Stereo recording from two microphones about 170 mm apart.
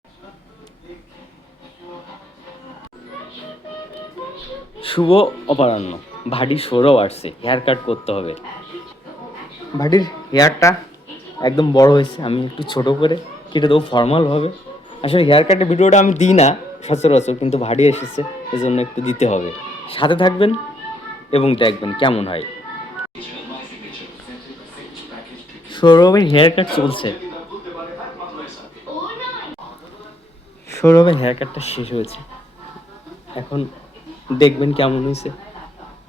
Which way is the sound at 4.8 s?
30° left (ahead or behind).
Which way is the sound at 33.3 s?
35° left (ahead or behind).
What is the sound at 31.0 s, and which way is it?
Speech, 30° left (ahead or behind).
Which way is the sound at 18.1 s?
35° left (ahead or behind).